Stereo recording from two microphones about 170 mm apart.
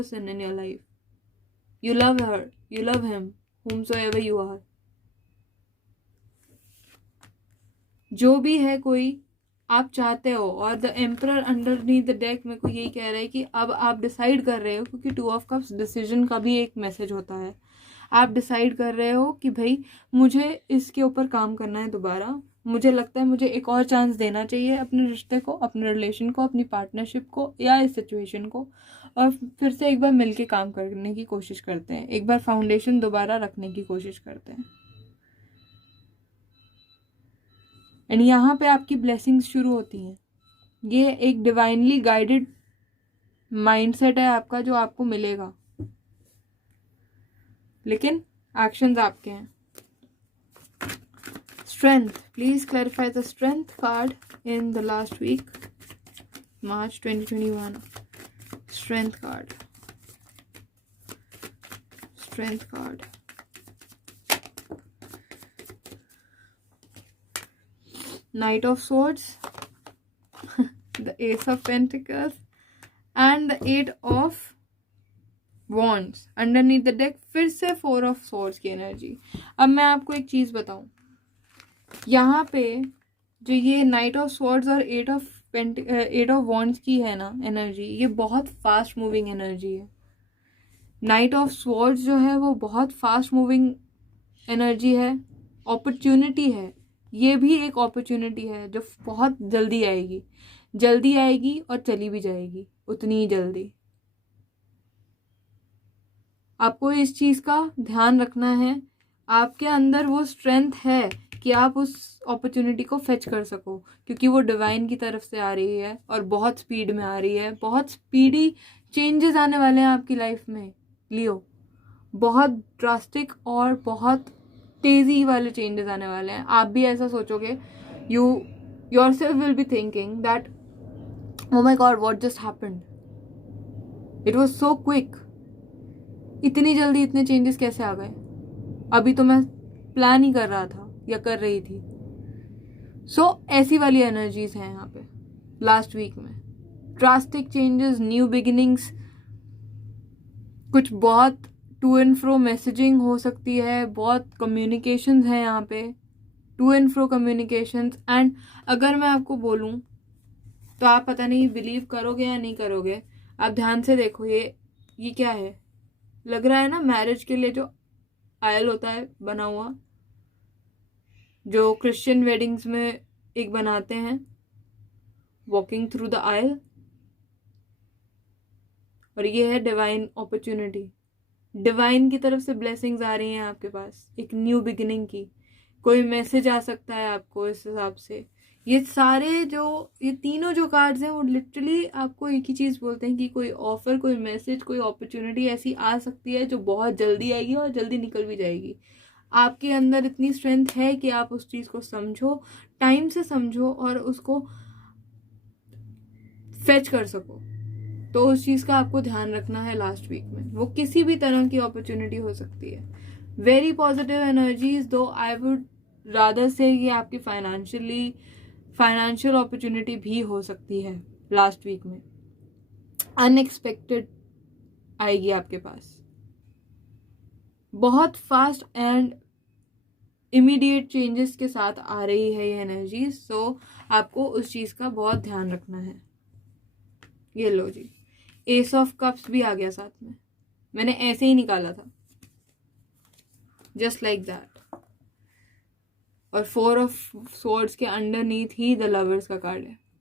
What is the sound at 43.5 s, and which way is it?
Speech, 30° right (ahead or behind).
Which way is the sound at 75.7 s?
50° right (ahead or behind).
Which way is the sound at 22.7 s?
40° right (ahead or behind).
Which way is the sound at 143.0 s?
30° right (ahead or behind).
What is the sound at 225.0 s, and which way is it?
A woman's voice, 35° right (ahead or behind).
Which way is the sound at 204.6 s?
45° right (ahead or behind).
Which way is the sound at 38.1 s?
35° right (ahead or behind).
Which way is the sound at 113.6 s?
30° right (ahead or behind).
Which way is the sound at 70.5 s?
40° right (ahead or behind).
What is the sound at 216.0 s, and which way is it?
A woman's voice, 30° right (ahead or behind).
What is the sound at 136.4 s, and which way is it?
Speech, 25° right (ahead or behind).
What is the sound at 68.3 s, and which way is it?
Speech, 40° right (ahead or behind).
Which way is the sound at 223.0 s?
30° right (ahead or behind).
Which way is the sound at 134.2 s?
25° right (ahead or behind).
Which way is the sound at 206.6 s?
45° right (ahead or behind).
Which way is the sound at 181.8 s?
40° right (ahead or behind).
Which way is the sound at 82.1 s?
30° right (ahead or behind).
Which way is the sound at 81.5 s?
Centre (ahead or behind).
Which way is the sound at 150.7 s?
25° right (ahead or behind).